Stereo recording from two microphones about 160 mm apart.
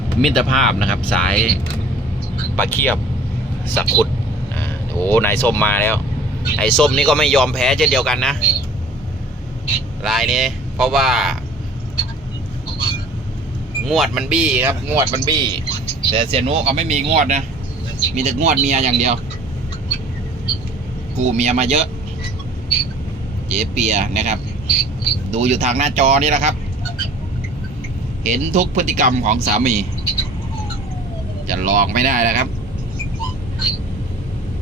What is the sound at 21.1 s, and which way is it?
Speech, 45° right (ahead or behind).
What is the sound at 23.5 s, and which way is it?
Speech, 45° right (ahead or behind).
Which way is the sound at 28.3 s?
50° right (ahead or behind).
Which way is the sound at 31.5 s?
55° right (ahead or behind).